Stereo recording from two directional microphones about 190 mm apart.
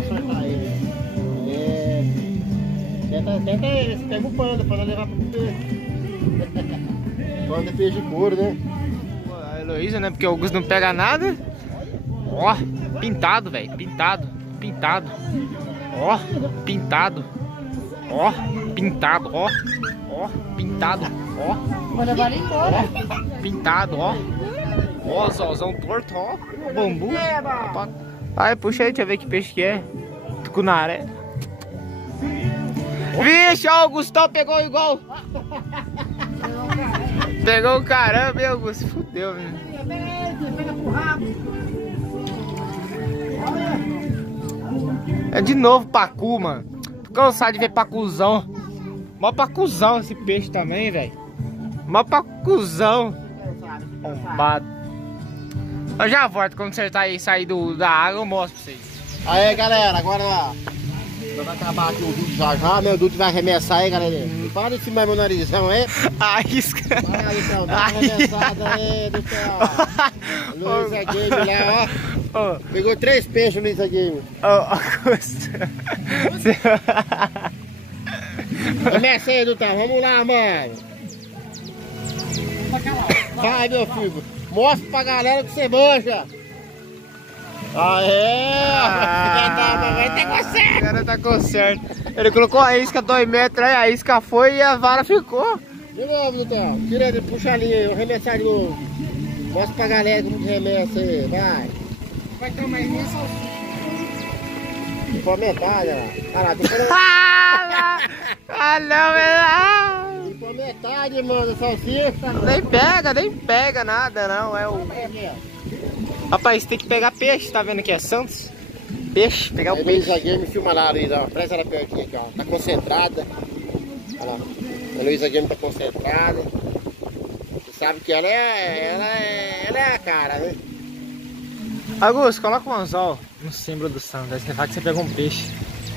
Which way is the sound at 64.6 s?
40° left (ahead or behind).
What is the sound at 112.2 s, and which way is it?
Speech, 25° left (ahead or behind).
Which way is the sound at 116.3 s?
30° left (ahead or behind).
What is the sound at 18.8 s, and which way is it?
Speech, centre (ahead or behind).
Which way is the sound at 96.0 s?
50° left (ahead or behind).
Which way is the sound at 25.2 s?
35° left (ahead or behind).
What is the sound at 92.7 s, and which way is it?
Speech, 5° left (ahead or behind).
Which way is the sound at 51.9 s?
5° left (ahead or behind).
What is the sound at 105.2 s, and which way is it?
Speech, 45° left (ahead or behind).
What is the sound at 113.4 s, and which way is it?
Speech, 25° left (ahead or behind).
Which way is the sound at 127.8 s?
65° left (ahead or behind).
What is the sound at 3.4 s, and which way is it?
Speech, 35° right (ahead or behind).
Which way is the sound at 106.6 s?
20° left (ahead or behind).